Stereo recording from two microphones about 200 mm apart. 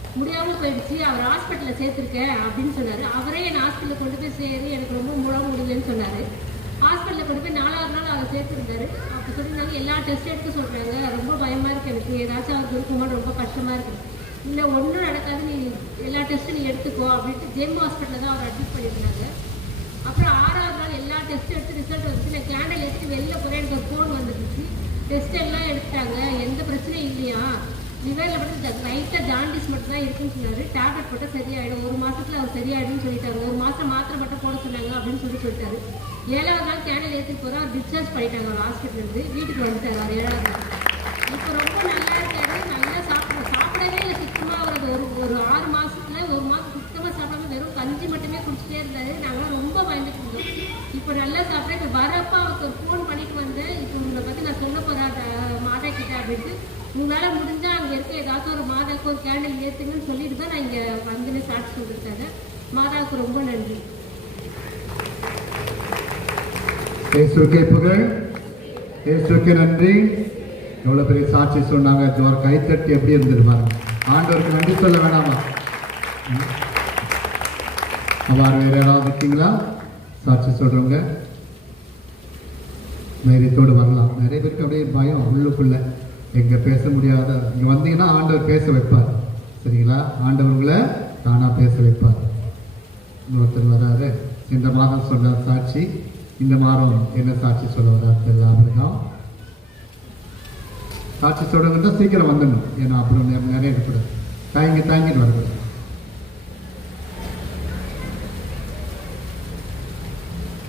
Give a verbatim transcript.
முடியாமல் போயிடுச்சு, அவர் ஹாஸ்பிட்டலில் சேர்த்துருக்கேன் அப்படின்னு சொன்னார். அவரே என் ஹாஸ்பிட்டலில் கொண்டு போய் சேரி எனக்கு ரொம்ப மூலம் முடியலன்னு சொன்னார். ஹாஸ்பிட்டலில் கொண்டு போய் நாலாவது நாள் அவர் சேர்த்துருந்தாரு. அப்போ சொல்லியிருந்தாங்க எல்லா டெஸ்ட் எடுத்து சொல்கிறாங்க, ரொம்ப பயமாக இருக்குது எனக்கு, ஏதாச்சும் அவருக்கு இருக்கும்போது ரொம்ப கஷ்டமாக இருக்குது. இல்லை ஒன்றும் நடக்காது, நீ எல்லா டெஸ்ட்டும் நீ எடுத்துக்கோ அப்படின்ட்டு ஜெம் ஹாஸ்பிட்டலில் தான் அவர் அட்மிட் பண்ணியிருந்தாங்க. அப்புறம் ஆறாவது நாள் எல்லா டெஸ்ட்டும் எடுத்து ரிசல்ட் வந்துச்சு. நான் கேண்டில் எடுத்து வெளில போகிறேன், எனக்கு ஒரு ஃபோன் வந்துருச்சு. டெஸ்ட் எல்லாம் எடுத்துட்டாங்க, எந்த பிரச்சனையும் இல்லையா, லிவரில் வந்து லைட்டாக ஜாண்டிஸ் மட்டும் தான் இருக்குன்னு சொன்னார். டேப்லெட் போட்டால் சரியாயிடும், ஒரு மாதத்தில் அவர் சரியாயிடும்னு சொல்லிட்டாரு. ஒரு மாதம் மாத்திரை மட்டும் போட சொன்னாங்க அப்படின்னு சொல்லி சொல்லிட்டாரு. ஏழாவது நாள் கேண்டில் ஏற்றிட்டு போகிறோம், அவர் டிஸ்சார்ஜ் பண்ணிட்டாங்க. அவர் ஹாஸ்பிட்டலேருந்து வீட்டுக்கு வந்துட்டார் அவர் ஏழாவது நாள். இப்போ ரொம்ப நல்லா இருக்காரு, நல்லா சாப்பிட சாப்பிடவே இல்லை சுத்தமாக. அவர் ஒரு ஒரு ஆறு மாதத்துல ஒரு மாதம் சுத்தமாக சாப்பிடாம வெறும் கஞ்சி மட்டுமே குடிச்சிட்டே இருந்தார். நாங்களாம் ரொம்ப பயந்துட்டு இருந்தோம். இப்போ நல்லா சாப்பிட்டேன். இப்போ வரப்போ அவருக்கு ஒரு ஃபோன் பண்ணிட்டு வந்தேன், இப்போ உங்களை பற்றி நான் சொல்ல போகிறேன் மாதா கிட்ட அப்படின்ட்டு. உங்களால் முடிஞ்சால் அங்கே இருக்க ஏதாச்சும் ஒரு மாதாவுக்கு ஒரு கேண்டில் ஏற்றுங்கன்னு சொல்லிட்டு தான் நான் இங்கே வந்துன்னு சாட்சி சொல்லியிருக்காங்க. மாதாவுக்கு ரொம்ப நன்றி. இயேசுவுக்கே புகழ், இயேசுவுக்கே நன்றி. எவ்வளோ பெரிய சாட்சி சொன்னாங்க. ஜோர் கைத்தட்டி எப்படி இருந்திருப்பாங்க. ஆண்டவருக்கு நன்றி சொல்ல வேணாமா? அவ்வாறு வேறு யாராவது இருக்கீங்களா சாட்சி சொல்கிறவங்க? தைரியத்தோடு வரலாம். நிறைய பேருக்கு அப்படியே பயம் உள்ளுக்குள்ள, எங்கே பேச முடியாத. இங்கே வந்தீங்கன்னா ஆண்டவர் பேச வைப்பார். சரிங்களா? ஆண்டவர்களை தானாக பேச வைப்பார். இன்னொருத்தர் வராரு. இந்த மாதம் சொன்ன சாட்சி, இந்த மாதம் என்ன சாட்சி சொல்ல வராது தெரியல. சாட்சி சொல்றவங்க தான் சீக்கிரம் வந்துடணும், ஏன்னா அப்புறம் நிறைய இருக்கக்கூடாது. தாங்கி தாங்கிட்டு வரக்கூடாது.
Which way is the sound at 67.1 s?
55° right (ahead or behind).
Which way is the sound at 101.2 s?
55° right (ahead or behind).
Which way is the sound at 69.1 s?
55° right (ahead or behind).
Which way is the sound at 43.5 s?
45° left (ahead or behind).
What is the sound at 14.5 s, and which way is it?
A woman's voice, 55° right (ahead or behind).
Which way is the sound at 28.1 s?
55° right (ahead or behind).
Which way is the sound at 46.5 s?
55° right (ahead or behind).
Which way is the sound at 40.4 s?
40° left (ahead or behind).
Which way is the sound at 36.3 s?
55° right (ahead or behind).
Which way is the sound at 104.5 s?
55° right (ahead or behind).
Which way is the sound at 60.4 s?
55° right (ahead or behind).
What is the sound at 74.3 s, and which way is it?
A man's voice, 40° left (ahead or behind).